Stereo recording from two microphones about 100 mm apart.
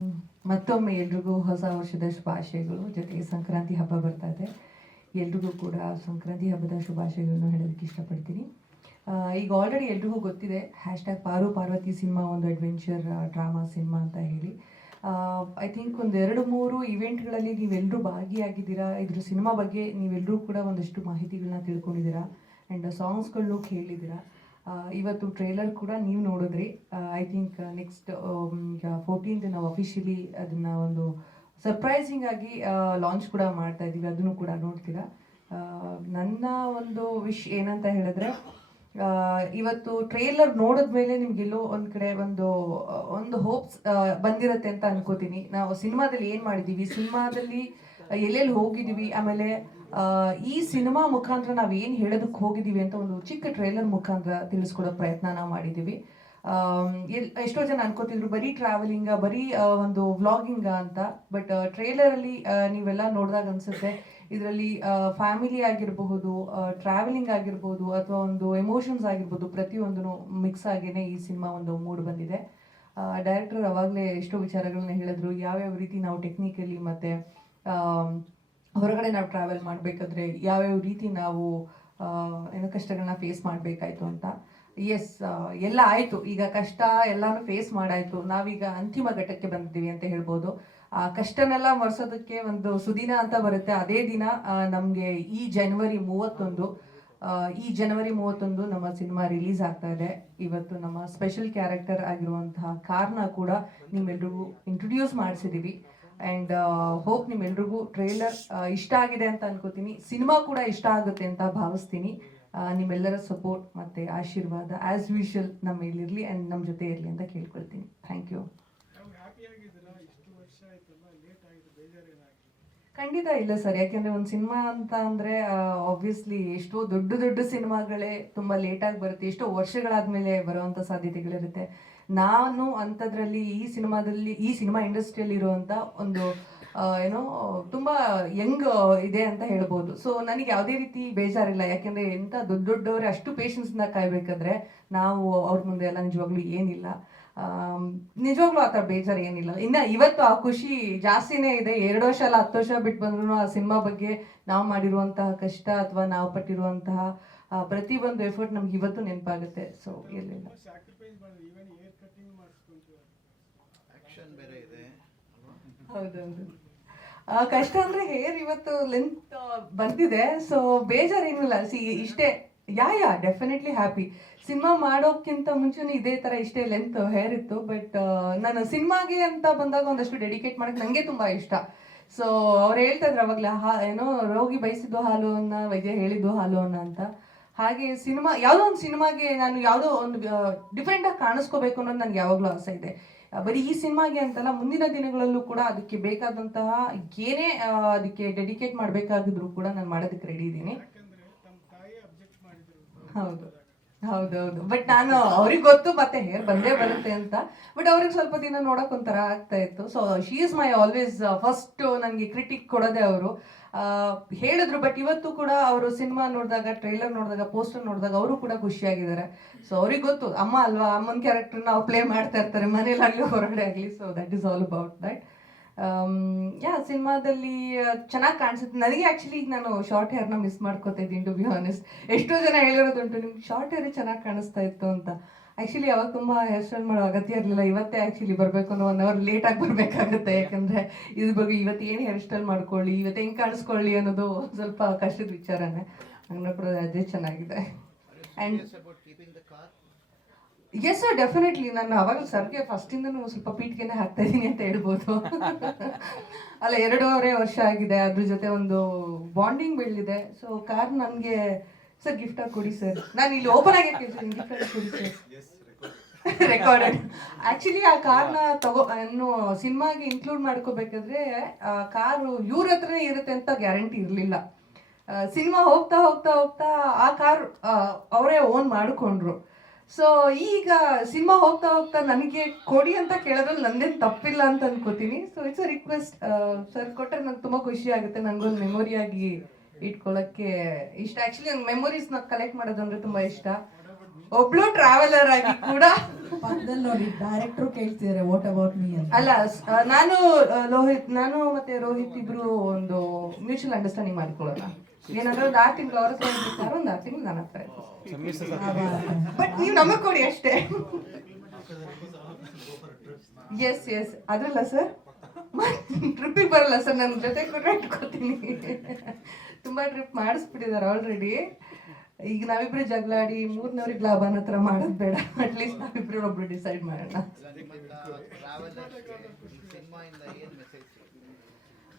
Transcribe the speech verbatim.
ಮತ್ತೊಮ್ಮೆ ಎಲ್ರಿಗೂ ಹೊಸ ವರ್ಷದ ಶುಭಾಶಯಗಳು. ಜೊತೆಗೆ ಸಂಕ್ರಾಂತಿ ಹಬ್ಬ ಬರ್ತಾ ಇದೆ. ಎಲ್ರಿಗೂ ಕೂಡ ಸಂಕ್ರಾಂತಿ ಹಬ್ಬದ ಶುಭಾಶಯಗಳನ್ನು ಹೇಳೋದಕ್ಕೆ ಇಷ್ಟಪಡ್ತೀನಿ. ಈಗ ಆಲ್ರೆಡಿ ಎಲ್ರಿಗೂ ಗೊತ್ತಿದೆ, ಹ್ಯಾಶ್ ಟ್ಯಾಗ್ ಪಾರು ಪಾರ್ವತಿ ಸಿನಿಮಾ ಒಂದು ಅಡ್ವೆಂಚರ್ ಡ್ರಾಮಾ ಸಿನಿಮಾ ಅಂತ ಹೇಳಿ. ಐ ಥಿಂಕ್ ಒಂದು ಎರಡು ಮೂರು ಇವೆಂಟ್ಗಳಲ್ಲಿ ನೀವೆಲ್ಲರೂ ಭಾಗಿಯಾಗಿದ್ದೀರಾ. ಇದ್ರ ಸಿನಿಮಾ ಬಗ್ಗೆ ನೀವೆಲ್ಲರೂ ಕೂಡ ಒಂದಷ್ಟು ಮಾಹಿತಿಗಳನ್ನ ತಿಳ್ಕೊಂಡಿದ್ದೀರಾ ಆ್ಯಂಡ್ ಸಾಂಗ್ಸ್ಗಳನ್ನೂ ಕೇಳಿದ್ದೀರಾ. ಇವತ್ತು ಟ್ರೇಲರ್ ಕೂಡ ನೀವು ನೋಡಿದ್ರಿ. ಐ ಥಿಂಕ್ ನೆಕ್ಸ್ಟ್ ಈಗ ಫೋರ್ಟೀನ್ತ್ ನಾವು ಅಫಿಷಿಯಲಿ ಅದನ್ನು ಒಂದು ಸರ್ಪ್ರೈಸಿಂಗ್ ಆಗಿ ಲಾಂಚ್ ಕೂಡ ಮಾಡ್ತಾ ಇದ್ದೀವಿ, ಅದನ್ನು ಕೂಡ ನೋಡ್ತೀರಾ. ನನ್ನ ಒಂದು ವಿಶ್ ಏನಂತ ಹೇಳಿದ್ರೆ, ಇವತ್ತು ಟ್ರೇಲರ್ ನೋಡಿದ್ಮೇಲೆ ನಿಮ್ಗೆಲ್ಲೋ ಒಂದು ಕಡೆ ಒಂದು ಒಂದು ಹೋಪ್ಸ್ ಬಂದಿರತ್ತೆ ಅಂತ ಅನ್ಕೋತೀನಿ. ನಾವು ಸಿನಿಮಾದಲ್ಲಿ ಏನು ಮಾಡಿದ್ದೀವಿ, ಸಿನಿಮಾದಲ್ಲಿ ಎಲ್ಲೆಲ್ಲಿ ಹೋಗಿದ್ದೀವಿ, ಆಮೇಲೆ ಈ ಸಿನಿಮಾ ಮುಖಾಂತರ ನಾವು ಏನು ಹೇಳೋದಕ್ಕೆ ಹೋಗಿದ್ದೀವಿ ಅಂತ ಒಂದು ಚಿಕ್ಕ ಟ್ರೇಲರ್ ಮುಖಾಂತರ ತಿಳಿಸ್ಕೊಡೋ ಪ್ರಯತ್ನ ನಾವು ಮಾಡಿದ್ದೀವಿ. ಎಲ್ ಎಷ್ಟೋ ಜನ ಅನ್ಕೋತಿದ್ರು ಬರೀ ಟ್ರಾವೆಲಿಂಗ, ಬರೀ ಒಂದು ವ್ಲಾಗಿಂಗ ಅಂತ. ಬಟ್ ಟ್ರೇಲರಲ್ಲಿ ನೀವೆಲ್ಲ ನೋಡಿದಾಗ ಅನ್ಸುತ್ತೆ ಇದರಲ್ಲಿ ಫ್ಯಾಮಿಲಿ ಆಗಿರಬಹುದು, ಟ್ರಾವೆಲಿಂಗ್ ಆಗಿರ್ಬೋದು, ಅಥವಾ ಒಂದು ಎಮೋಷನ್ಸ್ ಆಗಿರ್ಬೋದು, ಪ್ರತಿಯೊಂದೂ ಮಿಕ್ಸ್ ಆಗೇನೆ ಈ ಸಿನಿಮಾ ಒಂದು ಮೂಡ್ ಬಂದಿದೆ. ಡೈರೆಕ್ಟರ್ ಅವಾಗಲೇ ಎಷ್ಟೋ ವಿಚಾರಗಳನ್ನ ಹೇಳಿದ್ರು, ಯಾವ್ಯಾವ ರೀತಿ ನಾವು ಟೆಕ್ನಿಕಲಿ ಮತ್ತು ಹೊರಗಡೆ ನಾವು ಟ್ರಾವೆಲ್ ಮಾಡಬೇಕಾದ್ರೆ ಯಾವ್ಯಾವ ರೀತಿ ನಾವು ಏನೋ ಕಷ್ಟಗಳನ್ನ ಫೇಸ್ ಮಾಡಬೇಕಾಯ್ತು ಅಂತ. ಎಸ್, ಎಲ್ಲ ಆಯಿತು, ಈಗ ಕಷ್ಟ ಎಲ್ಲಾನು ಫೇಸ್ ಮಾಡಾಯಿತು, ನಾವೀಗ ಅಂತಿಮ ಘಟ್ಟಕ್ಕೆ ಬಂದಿದ್ದೀವಿ ಅಂತ ಹೇಳ್ಬೋದು. ಆ ಕಷ್ಟನೆಲ್ಲ ಮರೆಸೋದಕ್ಕೆ ಒಂದು ಸುದಿನ ಅಂತ ಬರುತ್ತೆ. ಅದೇ ದಿನ ನಮಗೆ ಈ ಜನವರಿ ಮೂವತ್ತೊಂದು ಈ ಜನವರಿ ಮೂವತ್ತೊಂದು ನಮ್ಮ ಸಿನಿಮಾ ರಿಲೀಸ್ ಆಗ್ತಾ ಇದೆ. ಇವತ್ತು ನಮ್ಮ ಸ್ಪೆಷಲ್ ಕ್ಯಾರೆಕ್ಟರ್ ಆಗಿರುವಂತಹ ಕಾರ್ನ ಕೂಡ ನಿಮ್ಮೆಲ್ರಿಗೂ ಇಂಟ್ರೊಡ್ಯೂಸ್ ಮಾಡಿಸಿದ್ದೀವಿ. ಆ್ಯಂಡ್ ಹೋಪ್ ನಿಮ್ಮೆಲ್ರಿಗೂ ಟ್ರೇಲರ್ ಇಷ್ಟ ಆಗಿದೆ ಅಂತ ಅನ್ಕೋತೀನಿ. ಸಿನಿಮಾ ಕೂಡ ಇಷ್ಟ ಆಗುತ್ತೆ ಅಂತ ಭಾವಿಸ್ತೀನಿ. ನಿಮ್ಮೆಲ್ಲರ ಸಪೋರ್ಟ್ ಮತ್ತು ಆಶೀರ್ವಾದ ಆ್ಯಸ್ ಯೂಶುವಲ್ ನಮ್ಮ ಮೇಲಿರಲಿ ಆ್ಯಂಡ್ ನಮ್ಮ ಜೊತೆ ಇರಲಿ ಅಂತ ಕೇಳ್ಕೊಳ್ತೀನಿ. Thank you. ಖಂಡಿತ ಇಲ್ಲ ಸರ್, ಯಾಕೆಂದರೆ ಒಂದು ಸಿನಿಮಾ ಅಂತ ಅಂದರೆ ಆಬ್ವಿಯಸ್ಲಿ ಎಷ್ಟೋ ದೊಡ್ಡ ದೊಡ್ಡ ಸಿನಿಮಾಗಳೇ ತುಂಬ ಲೇಟಾಗಿ ಬರುತ್ತೆ, ಎಷ್ಟೋ ವರ್ಷಗಳಾದಮೇಲೆ ಬರುವಂಥ ಸಾಧ್ಯತೆಗಳಿರುತ್ತೆ. ನಾನು ಅಂಥದ್ರಲ್ಲಿ ಈ ಸಿನಿಮಾದಲ್ಲಿ ಈ ಸಿನಿಮಾ ಇಂಡಸ್ಟ್ರಿಯಲ್ಲಿ ಇರುವಂಥ ಒಂದು ಏನೋ ತುಂಬ ಯಂಗ್ ಇದೆ ಅಂತ ಹೇಳ್ಬೋದು. ಸೊ ನನಗೆ ಯಾವುದೇ ರೀತಿ ಬೇಜಾರಿಲ್ಲ, ಯಾಕೆಂದರೆ ಎಂಥ ದೊಡ್ಡ ದೊಡ್ಡವರೇ ಅಷ್ಟು ಪೇಷನ್ಸ್ನ ಕಾಯಬೇಕಾದ್ರೆ ನಾವು ಅವ್ರ ಮುಂದೆ ಎಲ್ಲ ನಿಜವಾಗ್ಲೂ ಏನಿಲ್ಲ, ನಿಜವಾಗ್ಲೂ ಆ ಥರ ಬೇಜಾರು ಏನಿಲ್ಲ. ಇನ್ನು ಇವತ್ತು ಆ ಖುಷಿ ಜಾಸ್ತಿನೇ ಇದೆ. ಎರಡು ವರ್ಷ ಅಲ್ಲ ಹತ್ತು ವರ್ಷ ಬಿಟ್ಟು ಬಂದ್ರೂ ಆ ಸಿನಿಮಾ ಬಗ್ಗೆ ನಾವು ಮಾಡಿರುವಂತಹ ಕಷ್ಟ ಅಥವಾ ನಾವು ಪಟ್ಟಿರುವಂತಹ ಪ್ರತಿಯೊಂದು ಎಫರ್ಟ್ ನಮ್ಗೆ ಇವತ್ತು ನೆನಪಾಗುತ್ತೆ. ಸೊ ಎಲ್ಲಿಲ್ಲ, ಹೌದೌದು. ಕಷ್ಟ ಅಂದ್ರೆ ಹೇರ್ ಇವತ್ತು ಲೆಂತ್ ಬಂದಿದೆ, ಸೊ ಬೇಜಾರೇನಿಲ್ಲ. ಸಿ ಇಷ್ಟೇ ಯಾ ಯಾ ಡೆಫಿನೆಟ್ಲಿ ಹ್ಯಾಪಿ. ಸಿನಿಮಾ ಮಾಡೋಕ್ಕಿಂತ ಮುಂಚೆನೇ ಇದೇ ತರ ಇಷ್ಟೇ ಲೆಂತ್ ಹೇರ್ ಇತ್ತು, ಬಟ್ ನಾನು ಸಿನಿಮಾಗೆ ಅಂತ ಬಂದಾಗ ಒಂದಷ್ಟು ಡೆಡಿಕೇಟ್ ಮಾಡಕ್ಕೆ ನಂಗೆ ತುಂಬಾ ಇಷ್ಟ. ಸೊ ಅವ್ರು ಹೇಳ್ತಾ ಇದ್ರು ಅವಾಗಲೇ ಹಾ ಏನೋ ರೋಗಿ ಬಯಸಿದ್ದು ಹಾಲು ಅನ್ನ ವೈದ್ಯ ಹೇಳಿದ್ದು ಹಾಲು ಅನ್ನ ಅಂತ. ಹಾಗೆ ಸಿನಿಮಾ ಯಾವುದೋ ಒಂದು ಸಿನಿಮಾಗೆ ನಾನು ಯಾವುದೋ ಒಂದು ಡಿಫ್ರೆಂಟ್ ಆಗಿ ಕಾಣಿಸ್ಕೋಬೇಕು ಅನ್ನೋದು ನನ್ಗೆ ಯಾವಾಗಲೂ ಆಸೆ ಇದೆ. ಬರೀ ಈ ಸಿನಿಮಾಗೆ ಅಂತಲ್ಲ, ಮುಂದಿನ ದಿನಗಳಲ್ಲೂ ಕೂಡ ಅದಕ್ಕೆ ಬೇಕಾದಂತಹ ಏನೇ ಅದಕ್ಕೆ ಡೆಡಿಕೇಟ್ ಮಾಡಬೇಕಾಗಿದ್ರು ಕೂಡ ನಾನು ಮಾಡೋದಕ್ಕೆ ರೆಡಿ ಇದ್ದೀನಿ. ಹೌದು ಹೌದೌದು ಬಟ್ ನಾನು ಅವ್ರಿಗೆ ಗೊತ್ತು ಮತ್ತೆ ಹೇರ್ ಬಂದೇ ಬರುತ್ತೆ ಅಂತ, ಬಟ್ ಅವ್ರಿಗೆ ಸ್ವಲ್ಪ ದಿನ ನೋಡಕ್ ಒಂಥರ ಆಗ್ತಾ ಇತ್ತು. So she is my always first ನನಗೆ ಕ್ರಿಟಿಕ್ ಕೊಡೋದೆ ಅವರು ಹೇಳಿದ್ರು. ಬಟ್ ಇವತ್ತು ಕೂಡ ಅವರು ಸಿನಿಮಾ ನೋಡಿದಾಗ, ಟ್ರೈಲರ್ ನೋಡಿದಾಗ, ಪೋಸ್ಟರ್ ನೋಡಿದಾಗ ಅವರು ಕೂಡ ಖುಷಿಯಾಗಿದ್ದಾರೆ. ಸೊ ಅವ್ರಿಗೆ ಗೊತ್ತು ಅಮ್ಮ ಅಲ್ವಾ, ಅಮ್ಮನ ಕ್ಯಾರೆಕ್ಟರ್ನ ಅವ್ರು ಪ್ಲೇ ಮಾಡ್ತಾ ಇರ್ತಾರೆ ಮನೇಲಾಗ್ಲಿ ಹೊರಗಡೆ ಆಗಲಿ. So that is all about that. ಯಾ ಸಿನಿಮಾದಲ್ಲಿ ಚೆನ್ನಾಗಿ ಕಾಣಿಸುತ್ತೆ ನನಗೆ. ಆ್ಯಕ್ಚುಲಿ ಈಗ ನಾನು ಶಾರ್ಟ್ ಹೇರ್ನ ಮಿಸ್ ಮಾಡ್ಕೋತಾ ಇದ್ದೀನಿ ಟು ಬಿ ಆನೆಸ್ಟ್. ಎಷ್ಟೋ ಜನ ಹೇಳಿರೋದುಂಟು ನಿಮ್ಗೆ ಶಾರ್ಟ್ ಹೇರೇ ಚೆನ್ನಾಗಿ ಕಾಣಿಸ್ತಾ ಇತ್ತು ಅಂತ. ಆ್ಯಕ್ಚುಲಿ ಅವಾಗ ತುಂಬ ಹೇರ್ ಸ್ಟೈಲ್ ಮಾಡೋ ಅಗತ್ಯ ಇರಲಿಲ್ಲ. ಇವತ್ತೇ ಆ್ಯಕ್ಚುಲಿ ಬರಬೇಕು ಅನ್ನೋ ಒನ್ ಅವರ್ ಲೇಟಾಗಿ ಬರಬೇಕಾಗುತ್ತೆ, ಯಾಕಂದರೆ ಇದ್ರ ಬಗ್ಗೆ ಇವತ್ತು ಏನು ಹೇರ್ ಸ್ಟೈಲ್ ಮಾಡ್ಕೊಳ್ಳಿ, ಇವತ್ತು ಹೆಂಗೆ ಕಾಣಿಸ್ಕೊಳ್ಳಿ ಅನ್ನೋದು ಸ್ವಲ್ಪ ಕಷ್ಟದ ವಿಚಾರನೇ. ಹಂಗೆ ಕೂಡ ಅದೇ ಚೆನ್ನಾಗಿದೆ. ಆ್ಯಂಡ್ ಎಸ್ ಸರ್ ಡೆಫಿನೆಟ್ಲಿ ನಾನು ಅವಾಗ ಸರ್ಗೆ ಫಸ್ಟಿಂದನೂ ಸ್ವಲ್ಪ ಪೀಠಿಗೆನೆ ಹಾಕ್ತಾ ಇದ್ದೀನಿ ಅಂತ ಹೇಳ್ಬೋದು. ಅಲ್ಲ ಎರಡೂವರೆ ವರ್ಷ ಆಗಿದೆ, ಅದ್ರ ಜೊತೆ ಒಂದು ಬಾಂಡಿಂಗ್ ಬೆಳೆದಿದೆ. ಸೊ ಕಾರ್ ನನಗೆ ಸರ್ ಗಿಫ್ಟ್ ಆಗಿ ಕೊಡಿ ಸರ್, ನಾನು ಇಲ್ಲಿ ಓಪನ್ ಆಗಿ ಕೇಳ್ತೀನಿ, ಗಿಫ್ಟ್ ಆಗಿ ಕೊಡಿ ಸರ್. ರೆಕಾರ್ಡೆಡ್ ಆಕ್ಚುಲಿ ಆ ಕಾರ್ನ ತಗೋ ಇನ್ನು ಸಿನಿಮಾಗೆ ಇನ್ಕ್ಲೂಡ್ ಮಾಡ್ಕೋಬೇಕಾದ್ರೆ ಆ ಕಾರು ಇವ್ರ ಹತ್ರನೇ ಇರುತ್ತೆ ಅಂತ ಗ್ಯಾರಂಟಿ ಇರಲಿಲ್ಲ. ಸಿನಿಮಾ ಹೋಗ್ತಾ ಹೋಗ್ತಾ ಹೋಗ್ತಾ ಆ ಕಾರ್ ಅವರೇ ಓನ್ ಮಾಡಿಕೊಂಡ್ರು. ಸೊ ಈಗ ಸಿನಿಮಾ ಹೋಗ್ತಾ ಹೋಗ್ತಾ ನನಗೆ ಕೊಡಿ ಅಂತ ಕೇಳೋದ್ರಲ್ಲಿ ನಂದೇನು ತಪ್ಪಿಲ್ಲ ಅಂತ ಅನ್ಕೋತೀನಿ. So it's a request sir ಕೊಟ್ಟರೆ ನಂಗೆ ತುಂಬ ಖುಷಿ ಆಗುತ್ತೆ. ನನಗೊಂದು ಮೆಮೊರಿಯಾಗಿ ಇಟ್ಕೊಳ್ಳೋಕ್ಕೆ ಇಷ್ಟ. ಆ್ಯಕ್ಚುಲಿ ನಂಗೆ ಮೆಮೊರೀಸ್ನ ಕಲೆಕ್ಟ್ ಮಾಡೋದಂದ್ರೆ ತುಂಬ ಇಷ್ಟ. ಒಬ್ಳು ಟ್ರಾವೆಲರ್ ಆಗಿ ಕೂಡ ನೋಡಿ ಡೈರೆಕ್ಟ್ರು ಕೇಳ್ತಿದ್ದಾರೆ ವಾಟ್ ಅಬೌಟ್ ಮೀ ಅಂತ. ಅಲ್ಲ ನಾನು ಲೋಹಿತ್ ನಾನು ಮತ್ತೆ ರೋಹಿತ್ ಇಬ್ರು ಒಂದು ಮ್ಯೂಚುವಲ್ ಅಂಡರ್ಸ್ಟ್ಯಾಂಡಿಂಗ್ ಮಾಡ್ಕೊಳ್ಳೋಣ. ಏನಾದ್ರೂ ಒಂದು ಆರು ತಿಂಗಳು ಅವ್ರ ಹತ್ರ ಇರ್ತಾರೆ, ಒಂದು ಆರು ತಿಂಗಳು ನನ್ನ ಹತ್ರ ಬಟ್ ನೀವು ನಮಗ್ ಕೊಡಿ ಅಷ್ಟೇ. ಎಸ್ ಎಸ್ ಅದ್ರಲ್ಲ ಸರ್ ಟ್ರಿಪ್ಪಿಗೆ ಬರಲ್ಲ ಸರ್, ನನ್ನ ಜೊತೆ ಕೂಡ ಇಟ್ಕೊತೀನಿ. ತುಂಬಾ ಟ್ರಿಪ್ ಮಾಡಿಸ್ಬಿಟ್ಟಿದ್ದಾರೆ ಆಲ್ರೆಡಿ. ಈಗ ನಾವಿಬ್ರು ಜಗಳಾಡಿ ಮೂರನವ್ರಿಗೆ ಲಾಭನ ಹತ್ರ ಮಾಡೋದು ಬೇಡ, ಅಟ್ಲೀಸ್ಟ್ ನಾವಿಬ್ರು ಒಬ್ರು ಡಿಸೈಡ್ ಮಾಡೋಣ.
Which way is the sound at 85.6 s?
35° right (ahead or behind).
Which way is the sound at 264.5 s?
40° left (ahead or behind).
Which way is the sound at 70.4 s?
35° right (ahead or behind).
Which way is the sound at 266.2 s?
35° right (ahead or behind).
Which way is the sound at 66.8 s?
35° right (ahead or behind).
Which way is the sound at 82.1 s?
35° right (ahead or behind).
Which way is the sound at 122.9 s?
35° right (ahead or behind).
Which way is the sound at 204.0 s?
35° right (ahead or behind).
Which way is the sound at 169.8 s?
35° right (ahead or behind).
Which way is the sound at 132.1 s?
35° right (ahead or behind).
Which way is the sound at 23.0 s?
35° right (ahead or behind).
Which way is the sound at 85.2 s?
45° right (ahead or behind).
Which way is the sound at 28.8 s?
35° right (ahead or behind).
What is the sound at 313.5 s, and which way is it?
Speech, 35° right (ahead or behind).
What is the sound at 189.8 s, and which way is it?
A woman's voice, 35° right (ahead or behind).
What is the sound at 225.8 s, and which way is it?
A woman's voice, 35° right (ahead or behind).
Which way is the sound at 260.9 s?
35° right (ahead or behind).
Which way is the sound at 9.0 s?
35° right (ahead or behind).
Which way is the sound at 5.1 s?
35° right (ahead or behind).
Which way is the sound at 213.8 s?
35° right (ahead or behind).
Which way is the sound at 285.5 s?
35° right (ahead or behind).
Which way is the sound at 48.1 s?
35° right (ahead or behind).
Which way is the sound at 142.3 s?
35° right (ahead or behind).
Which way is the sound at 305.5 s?
35° right (ahead or behind).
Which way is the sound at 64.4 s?
35° right (ahead or behind).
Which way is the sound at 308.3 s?
40° right (ahead or behind).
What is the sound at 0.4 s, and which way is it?
A woman's voice, 35° right (ahead or behind).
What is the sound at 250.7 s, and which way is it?
Speech, 35° right (ahead or behind).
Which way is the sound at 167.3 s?
30° right (ahead or behind).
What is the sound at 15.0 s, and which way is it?
A woman's voice, 35° right (ahead or behind).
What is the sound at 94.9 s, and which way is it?
Speech, 35° right (ahead or behind).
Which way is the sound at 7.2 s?
35° right (ahead or behind).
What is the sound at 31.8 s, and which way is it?
Speech, 35° right (ahead or behind).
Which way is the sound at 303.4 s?
35° right (ahead or behind).